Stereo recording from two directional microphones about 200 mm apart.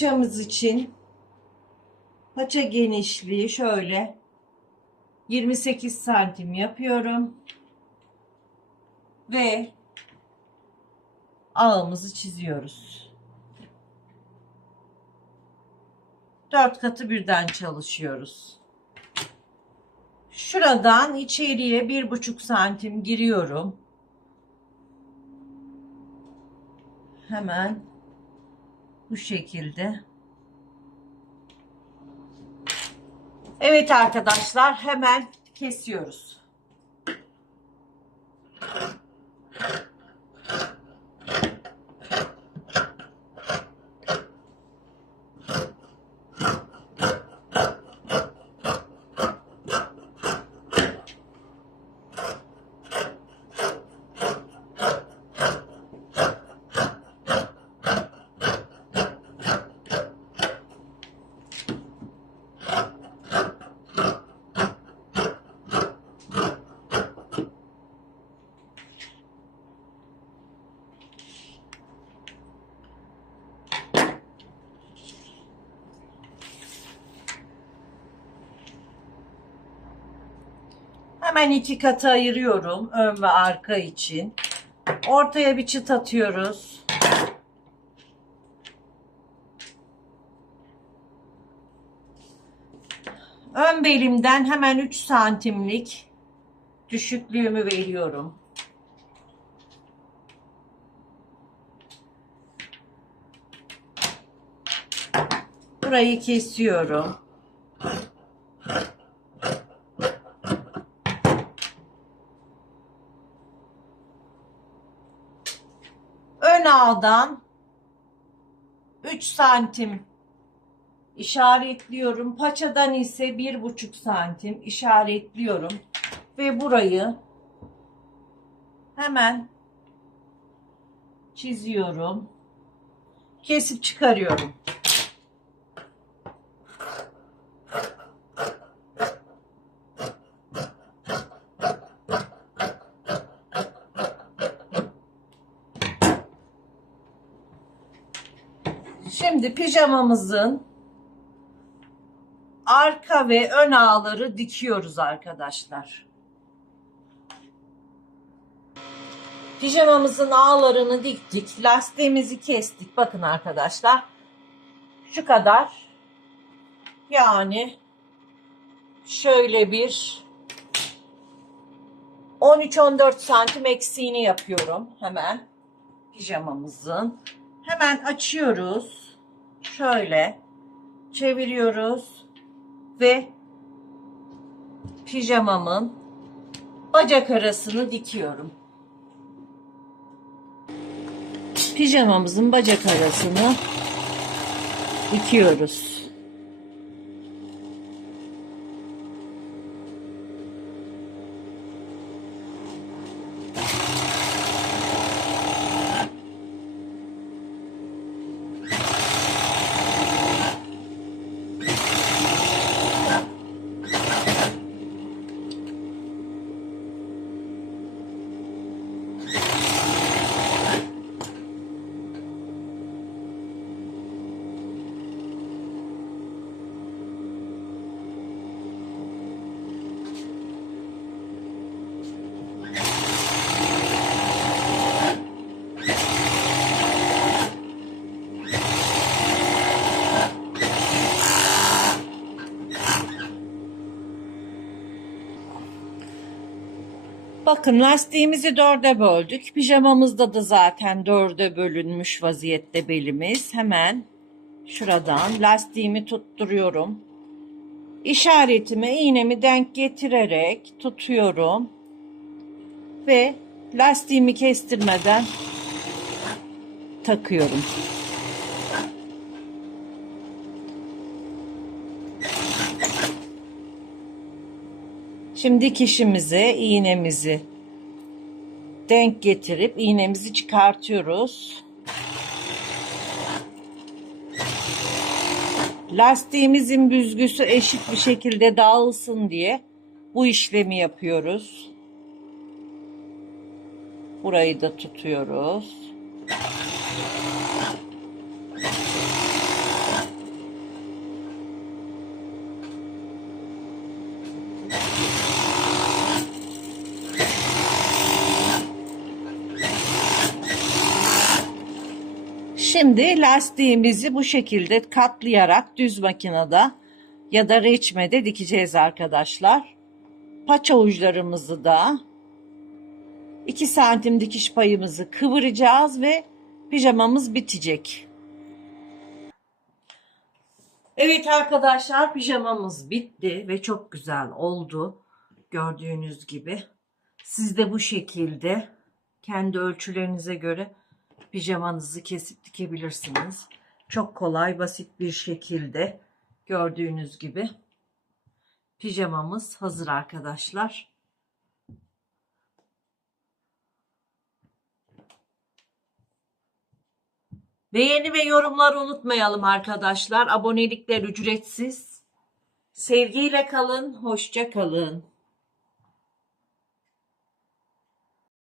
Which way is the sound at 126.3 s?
20° left (ahead or behind).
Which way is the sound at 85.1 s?
Centre (ahead or behind).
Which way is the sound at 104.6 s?
10° right (ahead or behind).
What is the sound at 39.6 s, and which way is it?
Sneeze, 15° right (ahead or behind).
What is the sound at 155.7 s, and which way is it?
A man's voice, 15° right (ahead or behind).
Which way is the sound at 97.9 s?
30° left (ahead or behind).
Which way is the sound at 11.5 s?
20° left (ahead or behind).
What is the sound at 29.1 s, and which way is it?
Speech, 15° left (ahead or behind).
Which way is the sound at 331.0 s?
35° right (ahead or behind).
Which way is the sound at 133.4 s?
20° left (ahead or behind).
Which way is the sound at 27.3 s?
20° left (ahead or behind).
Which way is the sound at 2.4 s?
35° left (ahead or behind).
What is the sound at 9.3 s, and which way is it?
A woman's voice, 30° left (ahead or behind).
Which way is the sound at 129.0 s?
25° left (ahead or behind).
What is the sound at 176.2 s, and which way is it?
A woman's voice, 5° right (ahead or behind).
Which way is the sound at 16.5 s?
20° left (ahead or behind).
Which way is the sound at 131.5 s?
30° left (ahead or behind).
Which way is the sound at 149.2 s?
15° left (ahead or behind).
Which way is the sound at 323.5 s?
40° right (ahead or behind).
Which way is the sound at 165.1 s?
10° right (ahead or behind).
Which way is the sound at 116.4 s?
20° left (ahead or behind).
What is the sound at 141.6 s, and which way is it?
Dog, 20° left (ahead or behind).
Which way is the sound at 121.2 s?
25° left (ahead or behind).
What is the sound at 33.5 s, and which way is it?
Speech, 5° left (ahead or behind).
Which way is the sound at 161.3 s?
20° right (ahead or behind).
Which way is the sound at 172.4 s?
15° right (ahead or behind).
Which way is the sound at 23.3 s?
20° left (ahead or behind).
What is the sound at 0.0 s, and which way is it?
Speech, 35° left (ahead or behind).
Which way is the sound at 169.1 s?
25° right (ahead or behind).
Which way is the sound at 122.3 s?
40° left (ahead or behind).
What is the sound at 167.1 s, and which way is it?
A woman's voice, 30° right (ahead or behind).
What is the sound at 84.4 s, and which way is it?
Typing, 15° right (ahead or behind).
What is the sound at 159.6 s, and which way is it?
A woman's voice, 25° right (ahead or behind).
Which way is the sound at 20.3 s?
20° left (ahead or behind).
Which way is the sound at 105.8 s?
Centre (ahead or behind).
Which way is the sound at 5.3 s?
35° left (ahead or behind).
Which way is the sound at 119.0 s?
20° left (ahead or behind).